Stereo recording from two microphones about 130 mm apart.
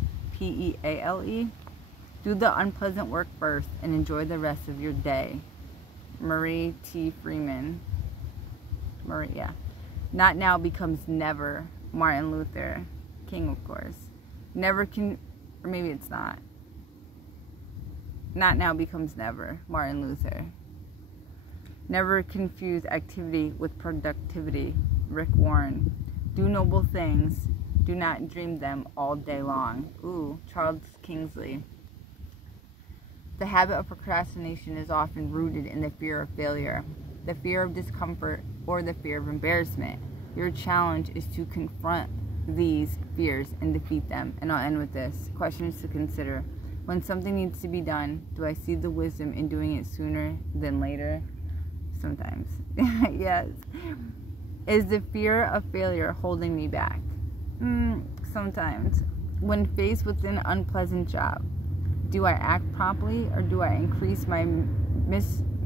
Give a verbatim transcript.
P E A L E. Do the unpleasant work first and enjoy the rest of your day. Marie T. Freeman. Marie, yeah. Not now becomes never. Martin Luther King, of course. Never can, or maybe it's not. Not now becomes never. Martin Luther. Never confuse activity with productivity. Rick Warren. Do noble things. Do not dream them all day long. Ooh, Charles Kingsley. The habit of procrastination is often rooted in the fear of failure, the fear of discomfort, or the fear of embarrassment. Your challenge is to confront these fears and defeat them. And I'll end with this. Questions to consider. When something needs to be done, do I see the wisdom in doing it sooner than later? Sometimes. Yes. Is the fear of failure holding me back? Mm, sometimes. When faced with an unpleasant job, do I act promptly or do I increase my mis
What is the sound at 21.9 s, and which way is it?
Speech, 45° left (ahead or behind).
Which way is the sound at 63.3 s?
35° left (ahead or behind).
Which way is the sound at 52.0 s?
35° left (ahead or behind).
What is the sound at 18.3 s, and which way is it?
Speech, 55° left (ahead or behind).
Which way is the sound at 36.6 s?
30° left (ahead or behind).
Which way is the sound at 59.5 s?
40° left (ahead or behind).